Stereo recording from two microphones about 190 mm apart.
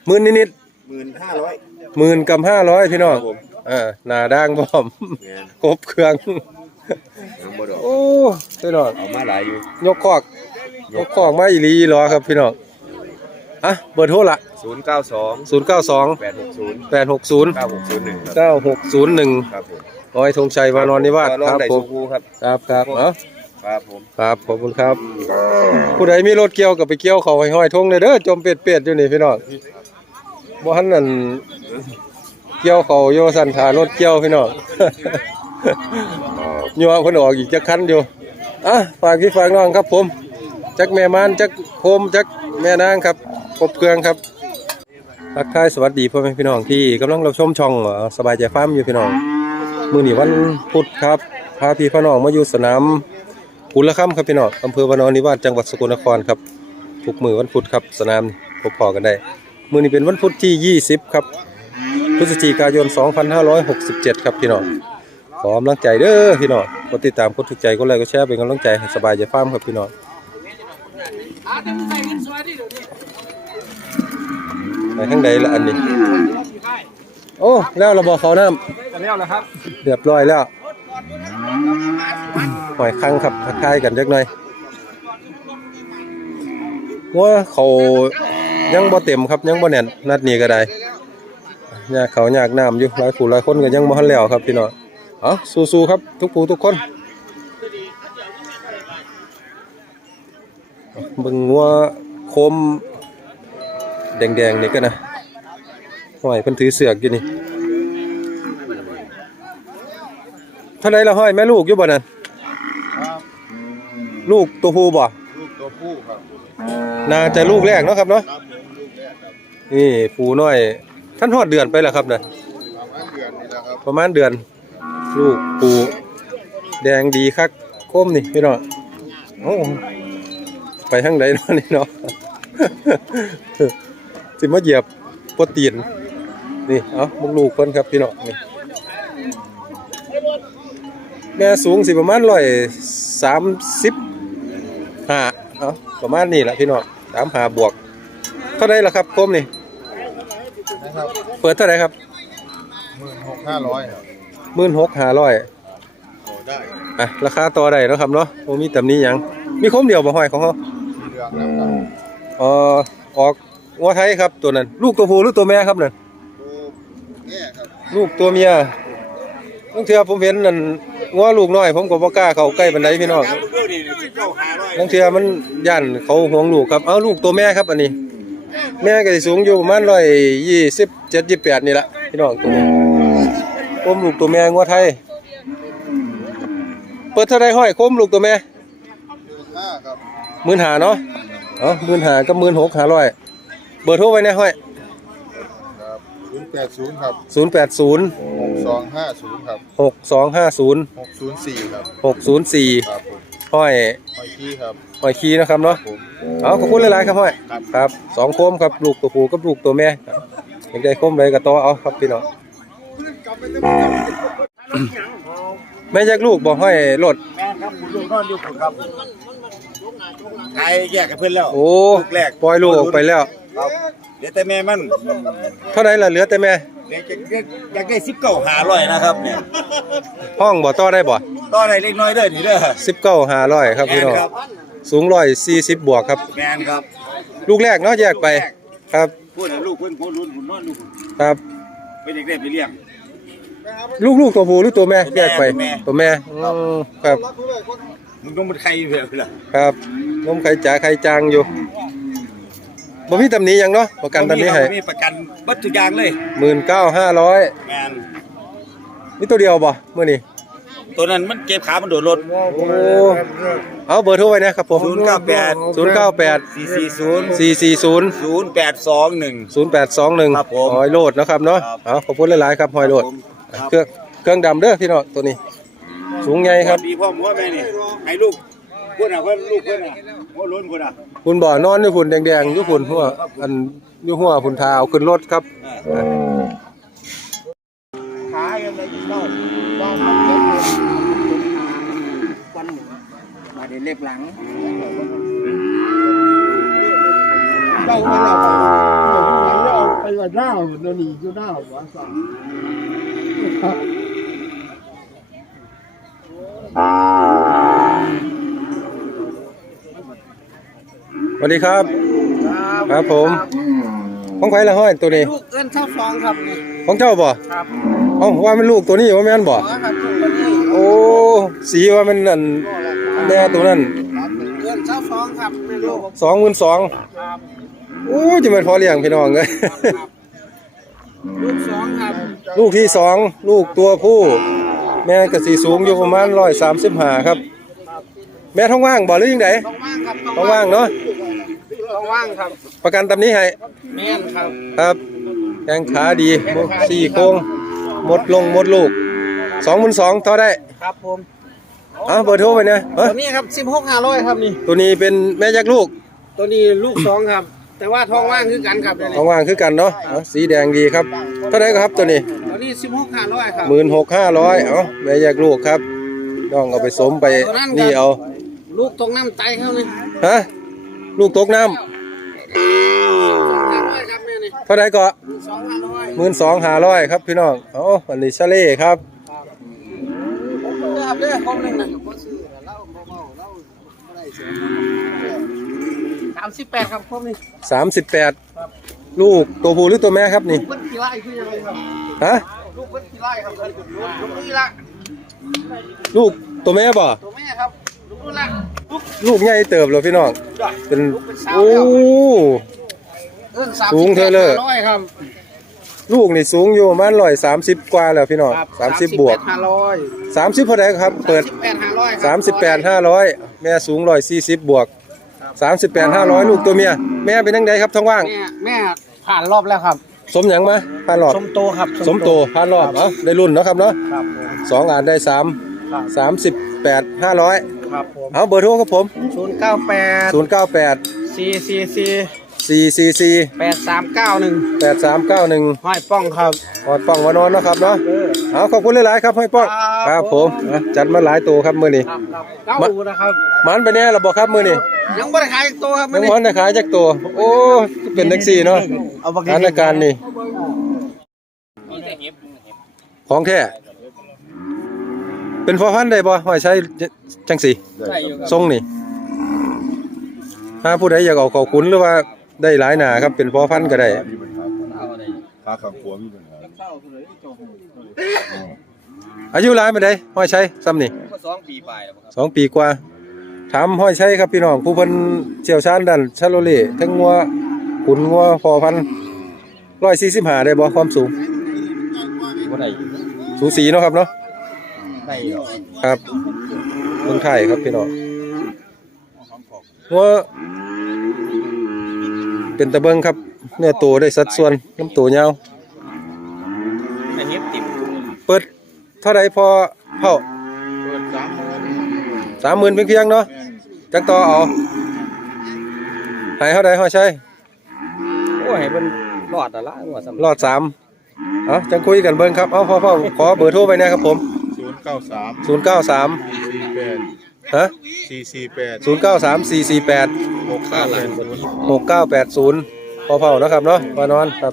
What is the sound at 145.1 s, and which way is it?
A man's voice, 5° left (ahead or behind).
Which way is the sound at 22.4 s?
20° left (ahead or behind).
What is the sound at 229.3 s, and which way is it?
Speech, 40° left (ahead or behind).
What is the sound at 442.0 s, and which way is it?
Speech, 15° left (ahead or behind).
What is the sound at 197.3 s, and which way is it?
A man's voice, 15° left (ahead or behind).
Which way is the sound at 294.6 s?
45° left (ahead or behind).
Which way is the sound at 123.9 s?
5° right (ahead or behind).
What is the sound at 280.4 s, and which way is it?
Speech, 45° left (ahead or behind).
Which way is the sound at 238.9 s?
Centre (ahead or behind).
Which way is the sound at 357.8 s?
65° left (ahead or behind).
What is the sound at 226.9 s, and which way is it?
Speech, 55° left (ahead or behind).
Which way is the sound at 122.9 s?
60° right (ahead or behind).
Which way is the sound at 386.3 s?
5° left (ahead or behind).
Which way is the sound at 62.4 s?
10° left (ahead or behind).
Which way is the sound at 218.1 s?
25° left (ahead or behind).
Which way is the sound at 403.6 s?
25° right (ahead or behind).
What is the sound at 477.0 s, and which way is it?
Speech, 20° left (ahead or behind).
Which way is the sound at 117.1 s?
5° left (ahead or behind).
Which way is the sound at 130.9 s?
10° left (ahead or behind).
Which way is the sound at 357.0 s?
65° left (ahead or behind).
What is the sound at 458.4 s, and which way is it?
A man's voice, 5° left (ahead or behind).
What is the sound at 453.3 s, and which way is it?
A man's voice, 5° left (ahead or behind).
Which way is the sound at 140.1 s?
40° left (ahead or behind).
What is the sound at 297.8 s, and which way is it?
Speech, 65° left (ahead or behind).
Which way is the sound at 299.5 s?
35° left (ahead or behind).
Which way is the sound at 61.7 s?
60° right (ahead or behind).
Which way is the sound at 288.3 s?
10° left (ahead or behind).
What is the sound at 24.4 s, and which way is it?
Speech, 10° right (ahead or behind).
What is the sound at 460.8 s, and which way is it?
A man's voice, 10° left (ahead or behind).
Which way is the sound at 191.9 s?
20° left (ahead or behind).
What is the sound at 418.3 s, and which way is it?
Speech, 55° right (ahead or behind).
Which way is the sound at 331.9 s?
Centre (ahead or behind).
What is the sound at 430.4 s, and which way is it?
Speech, 15° left (ahead or behind).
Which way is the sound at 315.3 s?
55° left (ahead or behind).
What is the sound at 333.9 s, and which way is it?
Speech, 15° left (ahead or behind).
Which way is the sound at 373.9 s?
60° left (ahead or behind).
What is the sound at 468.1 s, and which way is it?
Speech, 60° left (ahead or behind).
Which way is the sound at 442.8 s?
5° left (ahead or behind).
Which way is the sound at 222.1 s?
10° right (ahead or behind).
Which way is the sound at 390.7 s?
20° right (ahead or behind).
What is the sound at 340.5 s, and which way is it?
Speech, 10° left (ahead or behind).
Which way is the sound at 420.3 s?
30° left (ahead or behind).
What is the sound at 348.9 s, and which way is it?
Livestock, 60° right (ahead or behind).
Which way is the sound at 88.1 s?
55° right (ahead or behind).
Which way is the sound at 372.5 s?
50° right (ahead or behind).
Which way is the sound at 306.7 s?
5° left (ahead or behind).